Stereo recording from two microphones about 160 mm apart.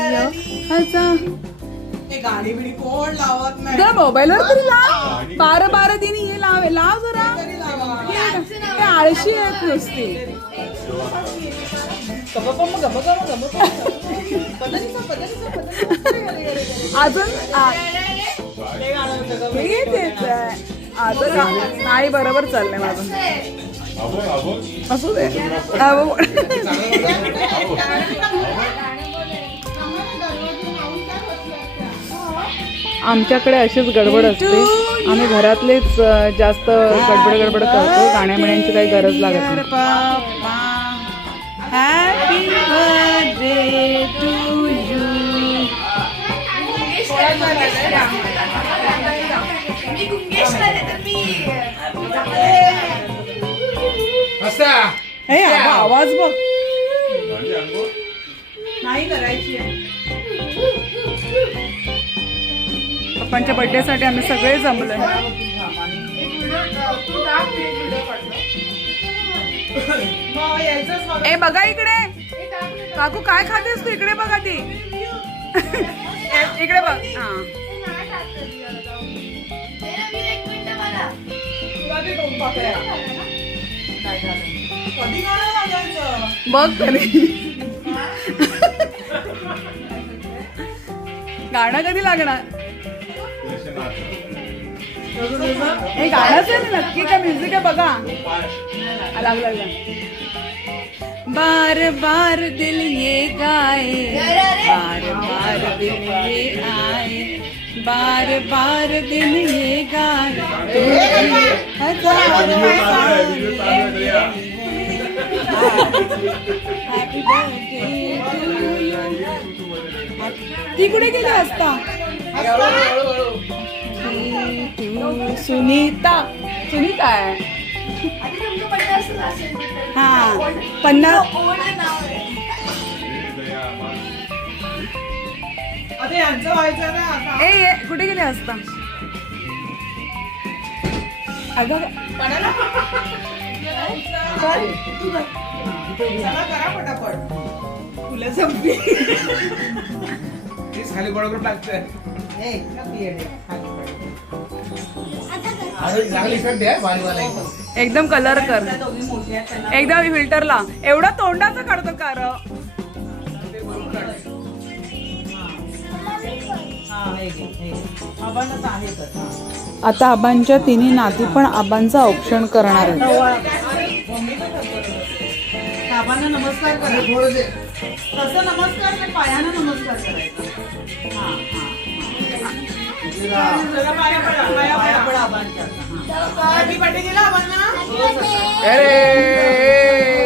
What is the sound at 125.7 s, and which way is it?
A woman's voice, 45° left (ahead or behind).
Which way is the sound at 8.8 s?
30° left (ahead or behind).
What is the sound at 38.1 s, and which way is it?
Speech, centre (ahead or behind).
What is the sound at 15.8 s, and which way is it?
A woman's voice, centre (ahead or behind).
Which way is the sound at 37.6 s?
25° left (ahead or behind).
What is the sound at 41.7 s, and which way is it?
Music, 30° left (ahead or behind).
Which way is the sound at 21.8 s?
10° left (ahead or behind).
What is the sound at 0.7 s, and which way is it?
A woman's voice, 25° left (ahead or behind).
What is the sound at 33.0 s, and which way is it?
Speech, centre (ahead or behind).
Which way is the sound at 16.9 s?
15° left (ahead or behind).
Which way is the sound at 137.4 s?
15° left (ahead or behind).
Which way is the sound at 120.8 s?
40° left (ahead or behind).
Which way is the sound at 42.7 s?
30° left (ahead or behind).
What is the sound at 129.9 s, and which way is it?
A woman's voice, 45° left (ahead or behind).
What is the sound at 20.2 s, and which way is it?
Speech, 15° left (ahead or behind).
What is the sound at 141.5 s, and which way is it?
A woman's voice, 45° left (ahead or behind).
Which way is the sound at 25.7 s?
5° right (ahead or behind).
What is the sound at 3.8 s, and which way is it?
A woman's voice, 35° left (ahead or behind).